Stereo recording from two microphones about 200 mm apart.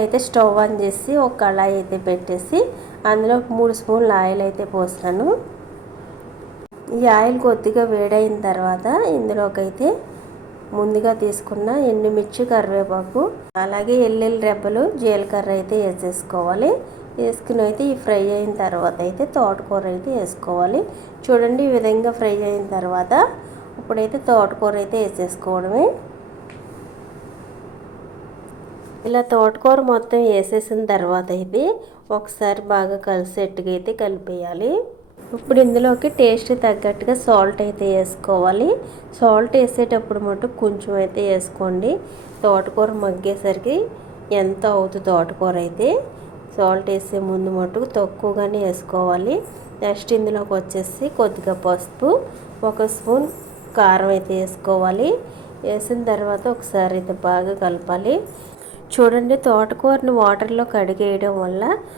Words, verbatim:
అయితే stove on చేసి ఒక కళాయి అయితే పెట్టేసి అందులో మూడు స్పూన్ల ఆయిల్ అయితే పోస్తాను. ఈ ఆయిల్ కొద్దిగా వేడైన తర్వాత ఇందులోకైతే ముందుగా తీసుకున్న ఎండుమిర్చి, కరివేపాకు, అలాగే ఎల్లుల్లి రెబ్బలు, జీలకర్ర అయితే వేసేసుకోవాలి. వేసుకుని అయితే ఈ ఫ్రై అయిన తర్వాత అయితే తోటకూర అయితే వేసుకోవాలి. చూడండి ఈ విధంగా ఫ్రై అయిన తర్వాత ఇప్పుడైతే తోటకూర అయితే వేసేసుకోవడమే. ఇలా తోటకూర మొత్తం వేసేసిన తర్వాత అయితే ఒకసారి బాగా కలిసేట్టుగా అయితే కలిపేయాలి. ఇప్పుడు ఇందులోకి టేస్ట్ తగ్గట్టుగా సాల్ట్ అయితే వేసుకోవాలి. సాల్ట్ వేసేటప్పుడు మటుకు కొంచెం అయితే వేసుకోండి. తోటకూర మగ్గేసరికి ఎంత అవుతుంది తోటకూర అయితే సాల్ట్ వేసే ముందు మటుకు తక్కువగానే వేసుకోవాలి. నెక్స్ట్ ఇందులోకి వచ్చేసి కొద్దిగా పసుపు, ఒక స్పూన్ కారం అయితే వేసుకోవాలి. వేసిన తర్వాత ఒకసారి అయితే బాగా కలపాలి. చూడండి తోటకూరని వాటర్లో కడిగేయడం వల్ల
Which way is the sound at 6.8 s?
20° right (ahead or behind).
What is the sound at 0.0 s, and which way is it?
A woman's voice, 20° right (ahead or behind).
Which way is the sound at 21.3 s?
20° right (ahead or behind).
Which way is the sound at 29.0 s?
25° right (ahead or behind).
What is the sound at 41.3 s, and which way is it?
A woman's voice, 25° right (ahead or behind).